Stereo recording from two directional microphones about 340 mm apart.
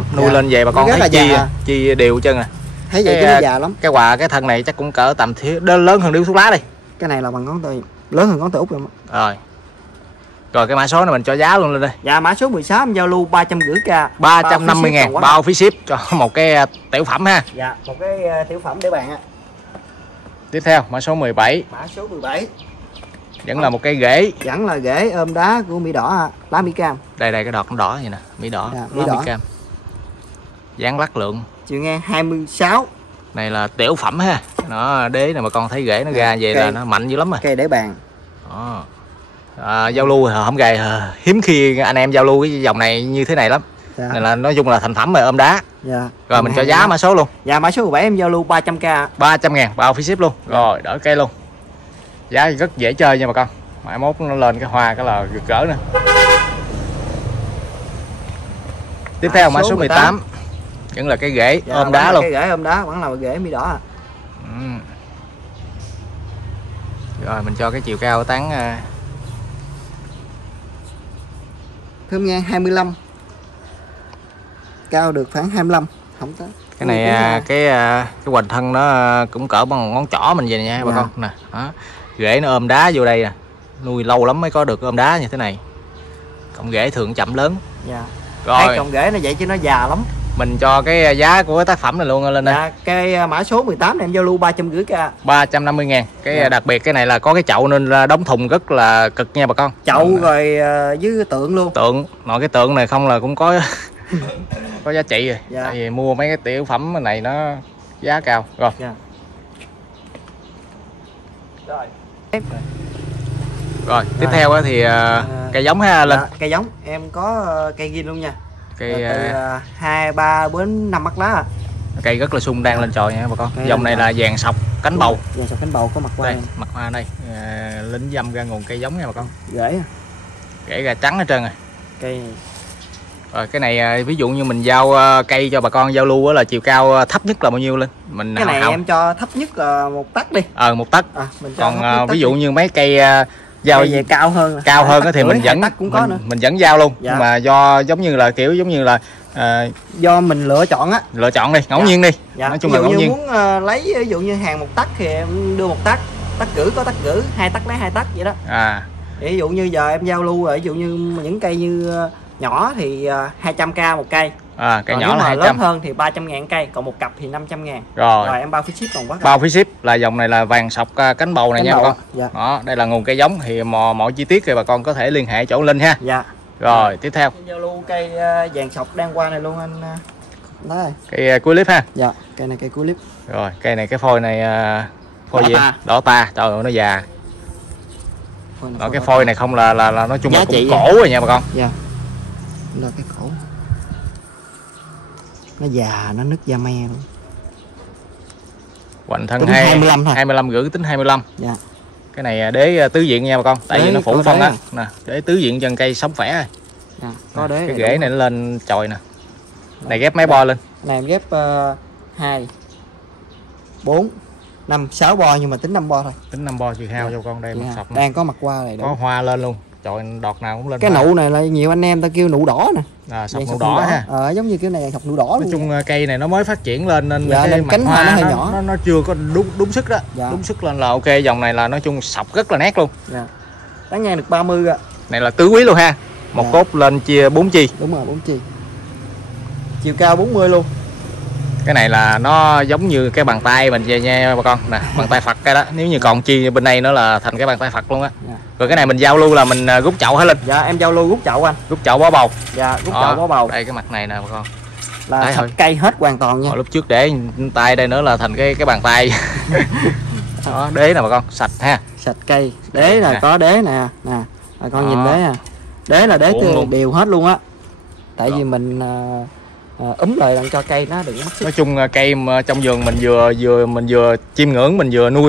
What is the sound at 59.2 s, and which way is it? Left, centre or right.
Speech, centre.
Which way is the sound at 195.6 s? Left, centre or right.
Right.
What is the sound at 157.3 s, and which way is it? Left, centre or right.
Speech, centre.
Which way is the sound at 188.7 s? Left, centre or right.
Centre.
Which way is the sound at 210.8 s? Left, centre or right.
Centre.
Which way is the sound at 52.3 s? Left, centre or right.
Centre.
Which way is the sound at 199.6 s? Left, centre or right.
Centre.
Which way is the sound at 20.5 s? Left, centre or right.
Centre.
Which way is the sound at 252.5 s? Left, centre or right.
Centre.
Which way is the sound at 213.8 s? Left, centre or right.
Centre.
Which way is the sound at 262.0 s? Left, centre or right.
Centre.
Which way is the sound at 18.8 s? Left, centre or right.
Centre.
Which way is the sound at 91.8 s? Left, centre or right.
Centre.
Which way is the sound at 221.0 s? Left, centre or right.
Centre.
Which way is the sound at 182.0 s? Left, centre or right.
Centre.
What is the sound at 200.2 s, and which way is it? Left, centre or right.
Speech, centre.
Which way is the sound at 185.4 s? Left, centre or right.
Centre.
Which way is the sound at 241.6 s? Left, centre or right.
Centre.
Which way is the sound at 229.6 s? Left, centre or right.
Centre.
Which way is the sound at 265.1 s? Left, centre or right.
Centre.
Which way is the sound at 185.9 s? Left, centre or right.
Centre.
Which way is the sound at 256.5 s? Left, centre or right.
Centre.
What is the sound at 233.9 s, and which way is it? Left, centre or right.
Speech, centre.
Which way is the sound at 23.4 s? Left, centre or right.
Centre.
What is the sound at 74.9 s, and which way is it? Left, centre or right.
Speech, centre.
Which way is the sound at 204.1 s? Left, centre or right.
Centre.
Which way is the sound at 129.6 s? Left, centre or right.
Centre.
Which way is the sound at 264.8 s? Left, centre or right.
Centre.